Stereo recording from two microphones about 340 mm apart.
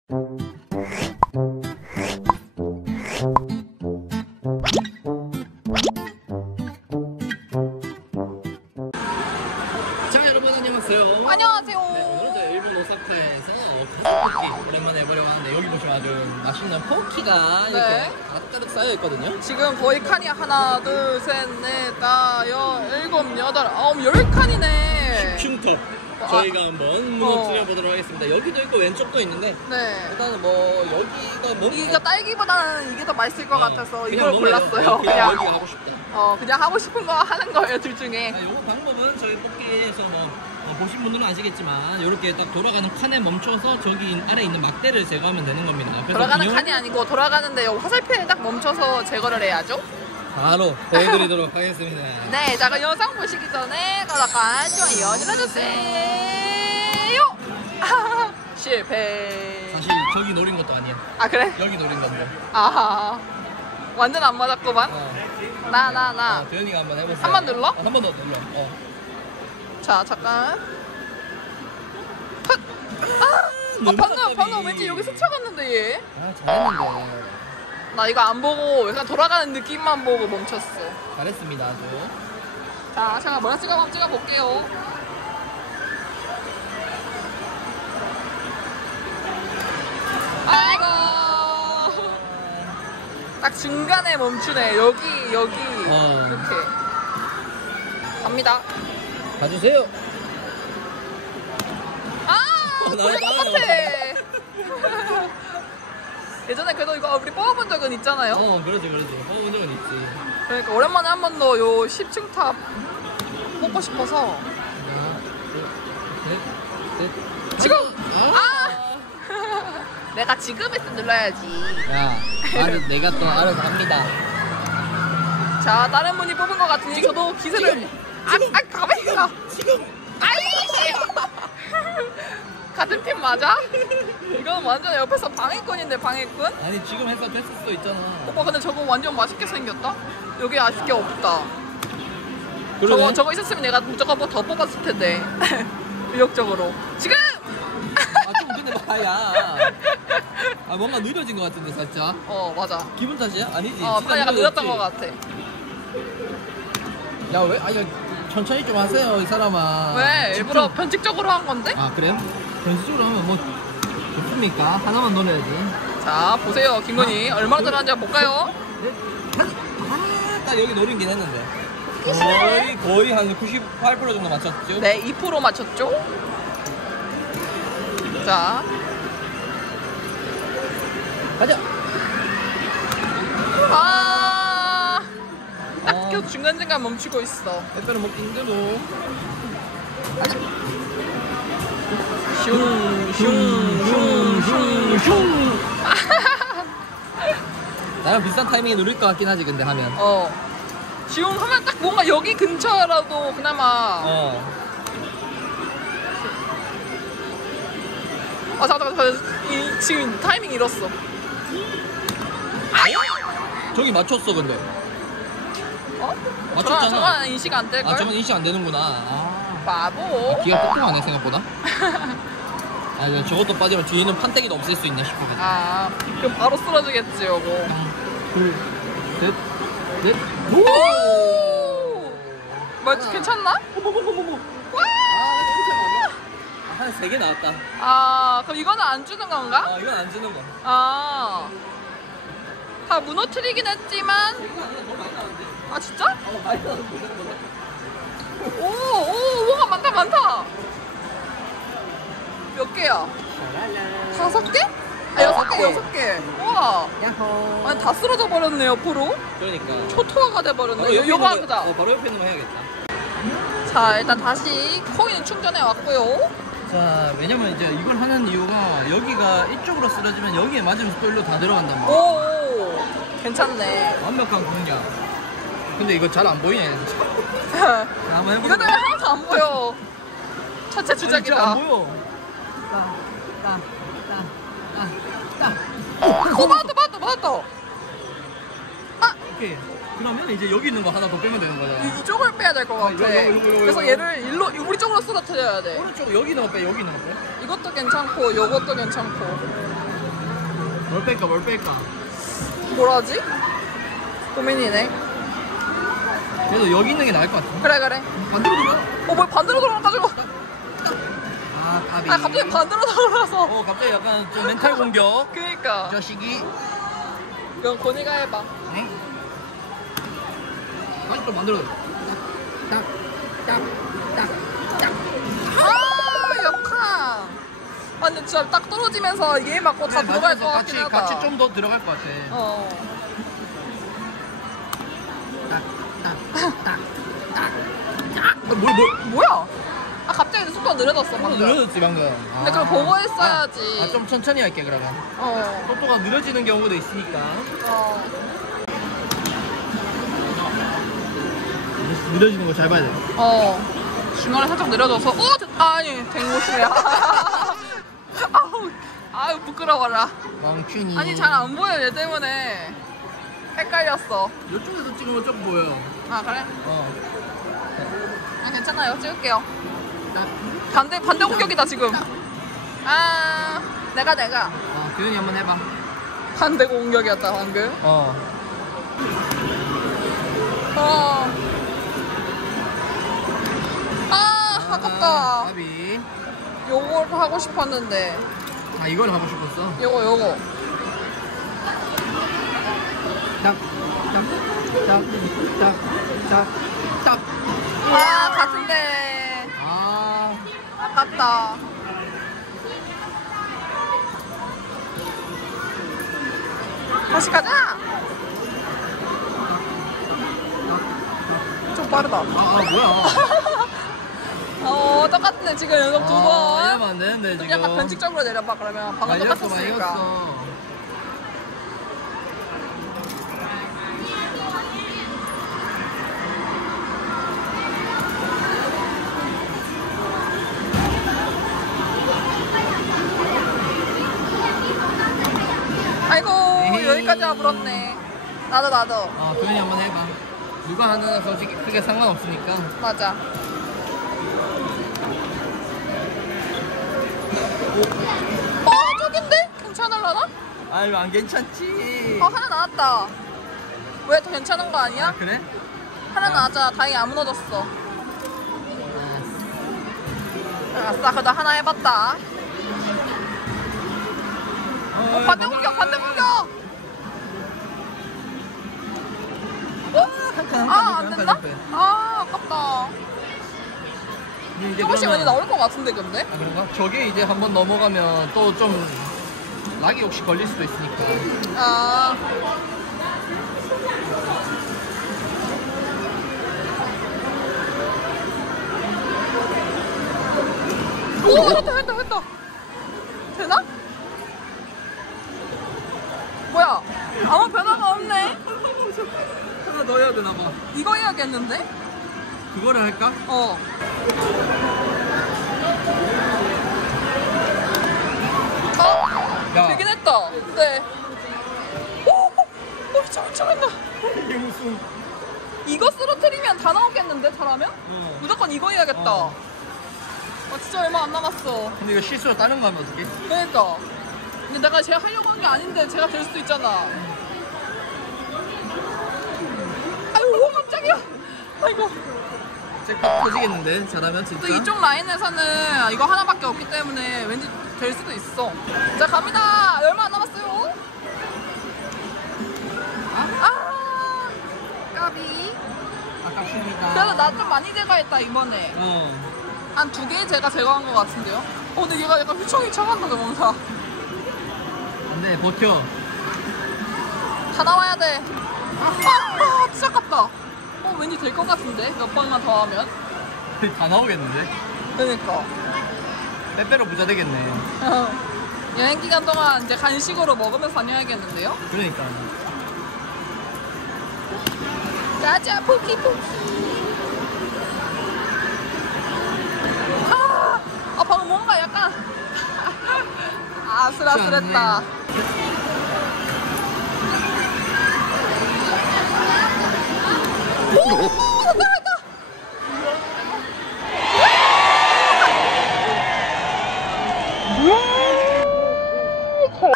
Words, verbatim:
자, 여러분 안녕하세요. 안녕하세요. 네, 오늘 저 일본 오사카에서 가스포키 오랜만에 해보려고 하는데, 여기 보시면 아주 맛있는 포키가 이렇게 네. 가득가득 쌓여 있거든요. 지금 거의 칸이 하나, 둘, 셋, 넷, 다, 여, 일곱, 여덟, 아홉, 열 칸이네. 흉터. 저희가 아, 한번 무너뜨려 어. 보도록 하겠습니다. 여기도 있고 왼쪽도 있는데 네. 일단은 뭐 여기가 뭐 여기가 딸기보다는 이게 더 맛있을 것 어, 같아서 이걸 골랐어요. 어, 그냥, 그냥 여기 하고 싶다. 어 그냥 하고 싶은 거 하는 거예요, 둘 중에. 아, 요거 방법은 저희 뽑기에서 뭐 어, 보신 분들은 아시겠지만 이렇게 딱 돌아가는 칸에 멈춰서 저기 아래 있는 막대를 제거하면 되는 겁니다. 그래서 돌아가는 균형을... 칸이 아니고 돌아가는데 화살표에 딱 멈춰서 제거를 해야죠. 바로 보여드리도록 하겠습니다. 네, 자 그럼 영상 보시기 전에 구독과 좋아요 눌러주세요. 실패. 사실 저기 노린 것도 아니야. 아 그래? 여기 노린 건데. 아하, 완전 안 맞았구만. 어. 나 나 나. 어, 도현이가 한번 해보세요. 한 번 눌러? 어, 한 번 더 눌러. 어. 자 잠깐. 아, 아 방금 방금 왠지 여기 스쳐갔는데 얘. 아 잘했는데. 나 이거 안 보고 약간 돌아가는 느낌만 보고 멈췄어. 잘했습니다 아주. 자 제가 뭐라 찍어 한번 찍어볼게요. 아이고 딱 중간에 멈추네. 여기 여기 어. 이렇게 갑니다. 가주세요. 아 둘이 똑같아. 예전에 그래도 이거 우리 뽑아본 적은 있잖아요. 어, 그러지, 그러지. 뽑아본 적은 있지. 그러니까 오랜만에 한 번 더 요 십 층 탑 뽑고 싶어서. 하나, 둘, 셋, 넷. 지금! 아! 아! 내가 지금 했으면 눌러야지. 야, 알을, 내가 또 알아서 합니다. 자, 다른 분이 뽑은 것 같으니 지금, 저도 기세를. 지금, 아, 지금, 아, 가만히 있어. 지금! 아이씨! 같은 팀 맞아? 이건 완전 옆에서 방해꾼인데 방해꾼? 아니 지금 해서 됐을 수도 있잖아. 오빠 근데 저거 완전 맛있게 생겼다? 여기 아쉽게 없다. 그러네? 저거 저거 있었으면 내가 무조건 뭐 더 뽑았을 텐데. 의욕적으로 지금! 아 좀 근데 봐야 아 뭔가 느려진 것 같은데 살짝. 어 맞아. 기분 탓이야? 아니지. 어 약간 느렸던 것 같아. 야 왜? 아니 천천히 좀 하세요 이 사람아. 왜? 일부러 집중... 편집적으로 한 건데? 아 그래? 변수로 하면 뭐 좋습니까? 하나만 넣어야지. 자 보세요 김건희 아, 얼마나 잘하는지 볼까요? 아, 딱 여기 노린 게 했는데. 거의, 거의 한 구십팔 퍼센트 정도 맞췄죠? 네, 이 퍼센트 맞췄죠? 자. 가자! 아, 딱 아. 껴 중간중간 멈추고 있어. 빼빼로 먹기인데 뭐. 슝, 슝, 슝, 슝, 슝. 나랑 비슷한 타이밍에 누릴 것 같긴 하지, 근데 하면. 어. 슝 하면 딱 뭔가 여기 근처라도 그나마. 어. 아, 잠깐, 잠깐, 잠깐. 지금 타이밍 잃었어. 어? 저기 맞췄어, 근데. 어? 맞췄잖아. 저건 인식 안 될걸? 아, 저건 인식 안 되는구나. 아. 바보. 아, 기가 똑똑하네, 생각보다. 아, 저것도 빠지면 뒤에는 판때기도 없앨 수 있냐 싶어. 아, 그럼 바로 쓰러지겠지, 요거. 둘, 넷, 넷. 오! 맞지? 괜찮나? 어머머머머머. 와! 한 세 개 나왔다. 아, 그럼 이거는 안 주는 건가? 아, 이건 안 주는 거. 아. 다 무너뜨리긴 했지만. 아, 진짜? 어, 많이 나왔는데. 오, 오, 뭐가 많다, 많다. 몇 개야? 다섯 개? 아, 여섯 개, 여섯 개. 우와. 야호. 아니, 다 쓰러져 버렸네요, 프로. 그러니까. 초토화가 돼버렸네. 이거 하자. 어, 바로 옆에 있는 거 해야겠다. 자, 일단 다시 코인을 충전해 왔고요. 자, 왜냐면 이제 이걸 하는 이유가 여기가 이쪽으로 쓰러지면 여기에 맞으면서 또 일로 다 들어간단 말이야. 오, 괜찮네. 완벽한 공략. 근데 이거 잘 안 보이네. 한번 이거 때문에 하나도 안 보여. 첫째 주작이다. 안 보여. 따, 따, 따, 따, 따. 오, 맞았다, 맞았다, 맞았다. 아! 오케이. 그러면 이제 여기 있는 거 하나 더 빼면 되는 거잖아. 이쪽을 빼야 될 것 같아. 아, 이거, 이거, 이거, 이거, 그래서 이거. 얘를 일로, 우리 쪽으로 쓰러뜨려야 돼. 오른쪽, 여기 있는 거 빼, 여기 있는 거 빼. 이것도 괜찮고, 요것도 괜찮고. 뭘 뺄까, 뭘 뺄까? 뭘 하지? 고민이네. 그래도 여기 있는 게 나을 것 같아. 그래, 그래. 반대로 돌아. 어, 뭘 반대로 돌아가지고. 아, 가비. 아, 갑자기 반대로 돌아서. 어, 갑자기 약간 좀 멘탈 공격. 그니까. 자식이. 이건 권이가 해봐. 네? 아직도 만들어야 돼. 딱, 딱, 딱, 딱. 아, 역하. 아, 근데 진짜 딱 떨어지면서 얘 맞고 다 들어갈 것 같긴 하다. 같이 좀 더 들어갈 것 같아. 어. 딱, 딱, 딱, 딱, 딱. 뭘, 뭘? 뭐야? 아, 갑자기 속도가 느려졌어, 방금. 느려졌지, 방금. 근데 아, 그걸 보고 했어야지. 아, 아, 좀 천천히 할게, 그러면. 어. 속도가 느려지는 경우도 있으니까. 어. 느려지는 거 잘 봐야 돼. 어. 중간에 살짝 느려져서, 어! 됐, 아니, 된 곳이야. 아우, 아유, 부끄러워라. 멍충이. 아니, 잘 안 보여, 얘 때문에. 헷갈렸어. 이쪽에서 찍으면 좀 보여. 아, 그래? 어. 아, 괜찮아요. 찍을게요. 반대, 반대 공격이다, 지금. 아, 내가, 내가. 어, 규현이 한번 해봐. 반대 공격이었다, 방금. 어. 어. 아, 아깝다. 아, 요걸 하고 싶었는데. 아, 이걸 하고 싶었어? 요거, 요거. 딱, 딱, 딱, 딱, 딱, 딱. 아, 같은데. 아, 아깝다. 다시 가자. 좀 빠르다. 아, 아 뭐야? 어, 똑같은데 지금 연속 두 번. 아, 이러면 안 되는데 지금. 약간 변칙적으로 내려봐 그러면. 방금 똑같았으니까. 아이고, 에이. 여기까지 와버렸네. 나도 나도. 아, 도현이 한번 해봐. 누가 하느냐 솔직히 크게 상관없으니까. 맞아. 어, 저긴데? 괜찮을라나? 아유, 안 괜찮지. 어, 하나 나왔다. 왜 더 괜찮은 거 아니야? 아, 그래? 하나 아. 나왔잖아. 다행히 안 무너졌어. 아. 아싸, 그래도 하나 해봤다. 어, 반대 공격, 반대 공격! 어? 아, 안 된다? 아, 아깝다. 조금씩 왠지 나올 것 같은데, 근데? 아, 그런가? 저게 이제 한번 넘어가면 또 좀 락이 혹시 걸릴 수도 있으니까. 아. 오, 했다, 했다, 했다. 되나? 뭐야? 아무 변화가 없네? 하나 더 해야 되나봐. 이거 해야겠는데? 그거를 할까? 어. 아, 되긴 했다. 네. 오! 오, 진짜 미쳐간다. 이게 무슨. 이거 쓰러뜨리면 다 나오겠는데, 잘하면? 어. 무조건 이거 해야겠다. 어. 아, 진짜 얼마 안 남았어. 근데 이거 실수로 다른 거 하면 어떡해? 그러니까. 근데 내가 제가 하려고 한 게 아닌데 제가 될 수도 있잖아. 아유, 깜짝이야. 아이고. 잭팟 터지겠는데, 잘하면 진짜? 또 이쪽 라인에서는 이거 하나밖에 없기 때문에 왠지 될 수도 있어. 자, 갑니다. 얼마 안 남았어요. 아, 까비. 아깝습니다. 그래도 나 좀 많이 제거했다, 이번에. 어. 한 두 개 제가 제거한 것 같은데요? 어, 근데 얘가 약간 휘청이 차간다, 저 원사. 네, 버텨. 다 나와야 돼. 아, 아, 진짜 아깝다. 어, 왠지 될 것 같은데? 몇 번만 더 하면? 다 나오겠는데? 그러니까. 빼빼로 부자 되겠네. 어. 여행 기간 동안 이제 간식으로 먹으면서 다녀야겠는데요? 그러니까. 가자, 포키, 포키. 아, 아 방금 뭔가 약간 아슬아슬했다. 오! 됐다, 됐다!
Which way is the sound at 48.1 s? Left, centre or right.
Centre.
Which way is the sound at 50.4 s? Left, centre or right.
Centre.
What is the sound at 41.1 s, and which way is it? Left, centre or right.
Speech, centre.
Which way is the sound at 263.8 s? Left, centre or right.
Centre.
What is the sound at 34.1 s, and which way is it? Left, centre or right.
Speech, centre.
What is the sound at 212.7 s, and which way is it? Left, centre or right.
Boing, centre.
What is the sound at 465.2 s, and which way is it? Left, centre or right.
Speech, centre.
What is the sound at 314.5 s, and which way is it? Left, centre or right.
A man's voice, left.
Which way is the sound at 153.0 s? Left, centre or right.
Centre.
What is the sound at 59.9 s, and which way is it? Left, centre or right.
Music, centre.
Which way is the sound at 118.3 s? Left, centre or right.
Centre.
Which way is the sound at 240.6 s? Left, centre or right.
Centre.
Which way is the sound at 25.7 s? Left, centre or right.
Right.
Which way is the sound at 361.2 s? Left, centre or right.
Centre.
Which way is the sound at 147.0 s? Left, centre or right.
Centre.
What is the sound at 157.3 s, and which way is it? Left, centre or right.
Speech, centre.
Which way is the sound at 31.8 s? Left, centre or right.
Centre.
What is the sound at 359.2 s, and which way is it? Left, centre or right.
Speech, centre.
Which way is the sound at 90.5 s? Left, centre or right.
Centre.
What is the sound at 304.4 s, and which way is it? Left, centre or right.
Speech, centre.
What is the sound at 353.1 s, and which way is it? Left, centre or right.
Speech, centre.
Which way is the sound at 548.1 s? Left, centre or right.
Left.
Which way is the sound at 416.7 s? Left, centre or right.
Left.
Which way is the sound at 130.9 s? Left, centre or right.
Centre.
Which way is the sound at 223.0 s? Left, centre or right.
Centre.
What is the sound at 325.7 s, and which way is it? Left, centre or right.
Music, centre.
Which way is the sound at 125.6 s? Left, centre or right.
Centre.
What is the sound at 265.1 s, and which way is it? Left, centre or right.
Speech, centre.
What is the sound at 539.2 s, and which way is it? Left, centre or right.
Speech, centre.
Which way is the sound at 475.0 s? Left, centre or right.
Centre.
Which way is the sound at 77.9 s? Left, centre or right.
Centre.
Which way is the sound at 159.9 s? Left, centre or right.
Centre.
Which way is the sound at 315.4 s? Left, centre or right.
Centre.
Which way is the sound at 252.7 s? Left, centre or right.
Centre.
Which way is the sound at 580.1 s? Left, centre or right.
Centre.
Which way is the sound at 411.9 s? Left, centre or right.
Centre.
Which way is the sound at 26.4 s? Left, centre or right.
Right.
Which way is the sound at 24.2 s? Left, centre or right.
Centre.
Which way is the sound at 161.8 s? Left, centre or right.
Centre.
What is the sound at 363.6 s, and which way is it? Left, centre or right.
Speech, centre.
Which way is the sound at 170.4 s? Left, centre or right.
Centre.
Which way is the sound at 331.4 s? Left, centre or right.
Left.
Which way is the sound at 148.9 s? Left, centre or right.
Centre.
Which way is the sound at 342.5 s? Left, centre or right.
Centre.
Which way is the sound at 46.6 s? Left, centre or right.
Centre.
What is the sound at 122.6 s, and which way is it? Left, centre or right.
Speech, centre.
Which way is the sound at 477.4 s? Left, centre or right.
Left.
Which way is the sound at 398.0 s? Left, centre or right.
Centre.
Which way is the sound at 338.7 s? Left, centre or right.
Centre.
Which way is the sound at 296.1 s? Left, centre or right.
Left.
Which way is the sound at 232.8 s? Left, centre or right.
Centre.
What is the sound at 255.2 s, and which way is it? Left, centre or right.
Speech, centre.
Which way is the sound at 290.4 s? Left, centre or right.
Left.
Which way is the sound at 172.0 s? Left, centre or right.
Centre.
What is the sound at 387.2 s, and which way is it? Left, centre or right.
A woman's voice, centre.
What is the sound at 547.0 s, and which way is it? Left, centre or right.
Speech, centre.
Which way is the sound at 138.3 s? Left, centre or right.
Centre.